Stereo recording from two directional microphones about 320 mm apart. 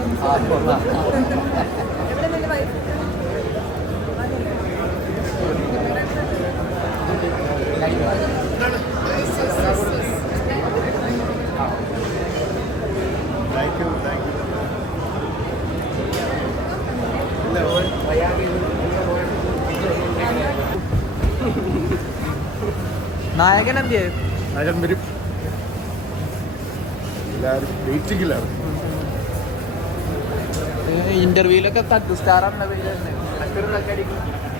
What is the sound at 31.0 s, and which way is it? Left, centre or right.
Speech, centre.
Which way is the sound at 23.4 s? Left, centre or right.
Centre.